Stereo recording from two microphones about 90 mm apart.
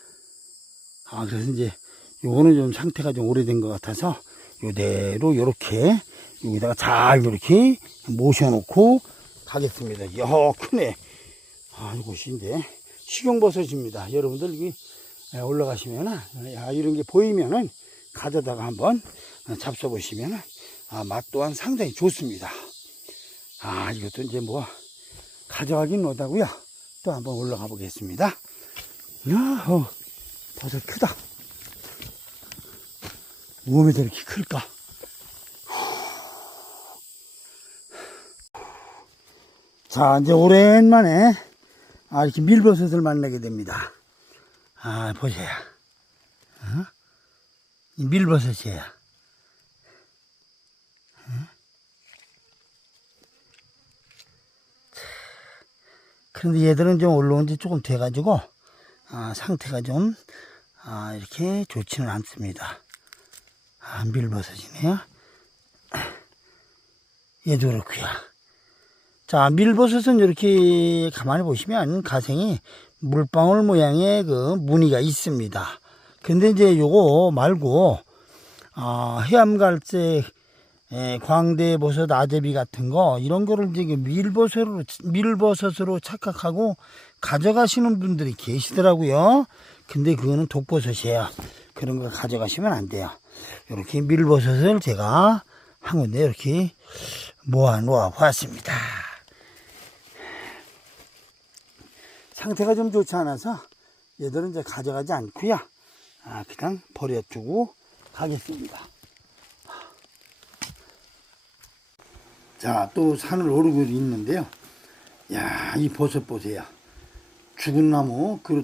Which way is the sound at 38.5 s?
20° left (ahead or behind).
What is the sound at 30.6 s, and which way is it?
Speech, 40° left (ahead or behind).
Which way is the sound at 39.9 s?
35° left (ahead or behind).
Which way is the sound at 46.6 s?
10° left (ahead or behind).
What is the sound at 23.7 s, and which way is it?
Speech, 10° left (ahead or behind).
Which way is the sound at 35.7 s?
50° left (ahead or behind).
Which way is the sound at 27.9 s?
Centre (ahead or behind).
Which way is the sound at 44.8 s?
5° left (ahead or behind).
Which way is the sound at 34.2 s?
5° left (ahead or behind).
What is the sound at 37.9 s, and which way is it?
Breathing, 5° left (ahead or behind).